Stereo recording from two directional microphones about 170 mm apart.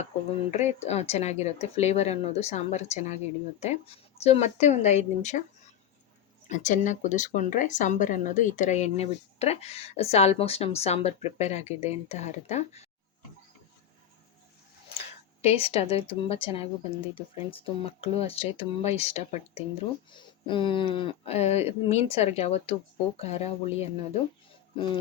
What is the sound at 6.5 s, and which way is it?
Speech, 45° left (ahead or behind).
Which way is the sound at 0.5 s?
40° left (ahead or behind).